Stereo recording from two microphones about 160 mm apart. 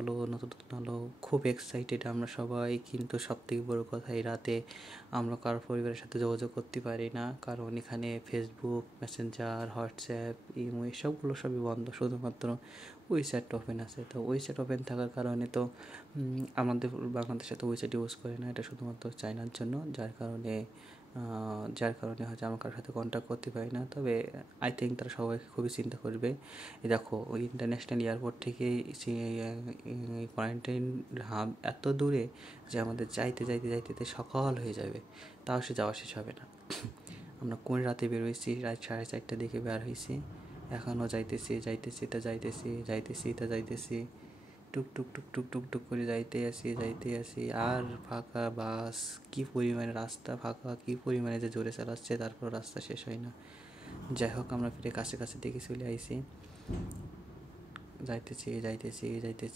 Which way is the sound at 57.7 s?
5° right (ahead or behind).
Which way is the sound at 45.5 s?
5° right (ahead or behind).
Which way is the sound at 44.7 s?
15° right (ahead or behind).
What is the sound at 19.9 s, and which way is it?
Speech, centre (ahead or behind).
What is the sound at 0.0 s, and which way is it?
Speech, centre (ahead or behind).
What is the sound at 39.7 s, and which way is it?
Speech, 5° right (ahead or behind).